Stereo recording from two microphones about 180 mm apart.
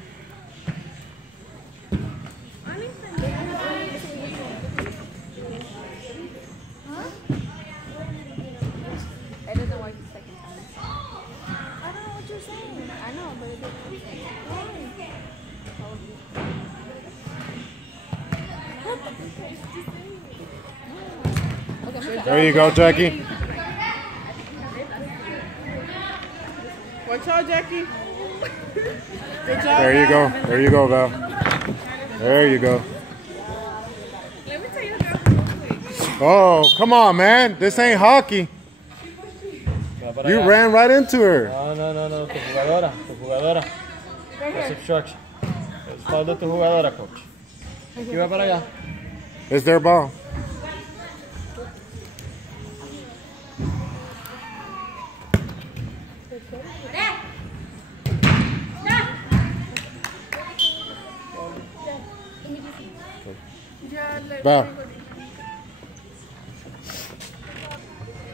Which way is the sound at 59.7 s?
65° right (ahead or behind).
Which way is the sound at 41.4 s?
45° right (ahead or behind).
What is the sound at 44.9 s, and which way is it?
Speech, 45° right (ahead or behind).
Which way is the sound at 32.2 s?
15° right (ahead or behind).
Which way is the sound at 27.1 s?
60° right (ahead or behind).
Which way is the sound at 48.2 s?
60° right (ahead or behind).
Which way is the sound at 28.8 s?
65° left (ahead or behind).